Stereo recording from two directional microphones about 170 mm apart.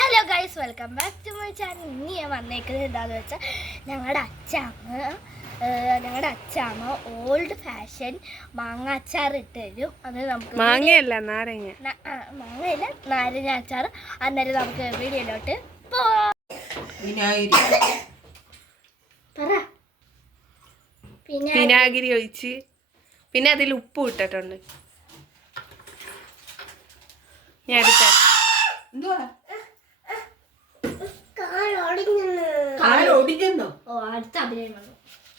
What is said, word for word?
Hello guys, welcome back to my channel. ഇനി ഞാൻ വന്നേക്കുന്നത് എന്താണെന്ന് വെച്ചാൽ ഞങ്ങളുടെ അച്ചാമ്മ ഞങ്ങളുടെ അച്ചാമ്മ ഓൾഡ് ഫാഷൻ മാങ്ങ അച്ചാർ ഇട്ട് തരും. അത് നമുക്ക് മാങ്ങയല്ല നാരങ്ങ മാങ്ങയല്ല നാരങ്ങ അച്ചാർ. അന്നേരം നമുക്ക് വീഡിയോയിലോട്ട് പോവാം. വിനാഗിരി ഒഴിച്ച് പിന്നെ അതിൽ ഉപ്പ് ഇട്ടിട്ടുണ്ട്. ഞാൻ എടുത്ത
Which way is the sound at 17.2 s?
50° left (ahead or behind).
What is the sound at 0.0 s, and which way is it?
A child's voice, centre (ahead or behind).